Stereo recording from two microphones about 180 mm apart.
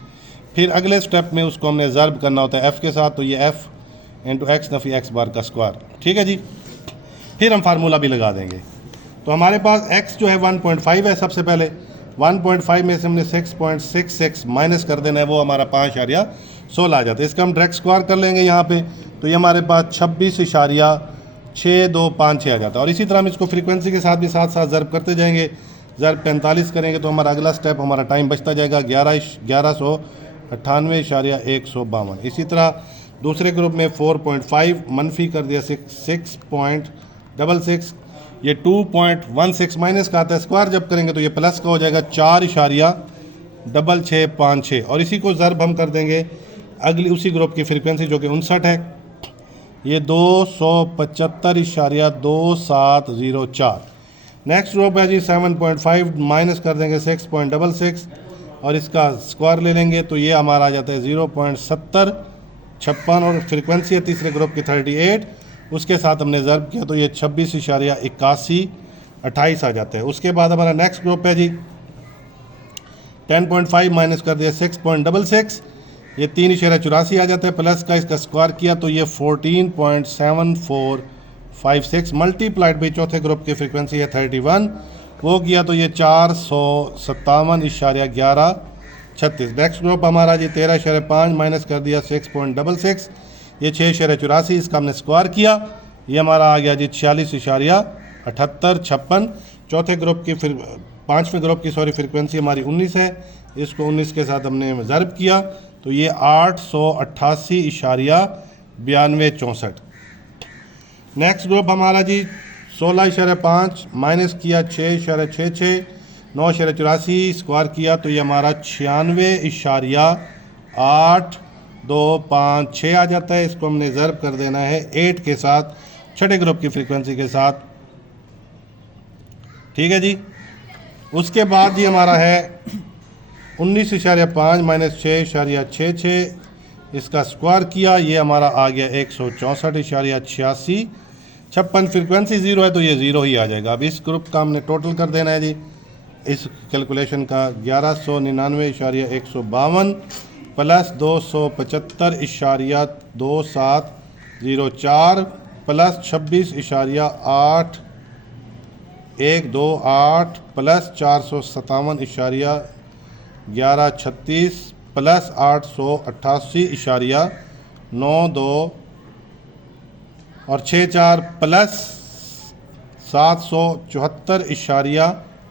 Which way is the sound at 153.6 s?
35° right (ahead or behind).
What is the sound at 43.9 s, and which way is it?
A man's voice, 35° right (ahead or behind).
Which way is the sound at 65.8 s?
30° right (ahead or behind).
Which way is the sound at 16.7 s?
30° right (ahead or behind).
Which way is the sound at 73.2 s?
30° right (ahead or behind).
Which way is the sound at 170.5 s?
30° right (ahead or behind).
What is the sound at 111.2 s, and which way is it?
A man's voice, 35° right (ahead or behind).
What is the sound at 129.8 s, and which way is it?
Speech, 40° right (ahead or behind).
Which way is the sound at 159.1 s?
30° right (ahead or behind).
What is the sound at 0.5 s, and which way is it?
A man's voice, 30° right (ahead or behind).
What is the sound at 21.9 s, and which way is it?
A man's voice, 25° right (ahead or behind).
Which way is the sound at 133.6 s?
30° right (ahead or behind).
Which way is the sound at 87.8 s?
35° right (ahead or behind).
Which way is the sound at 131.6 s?
35° right (ahead or behind).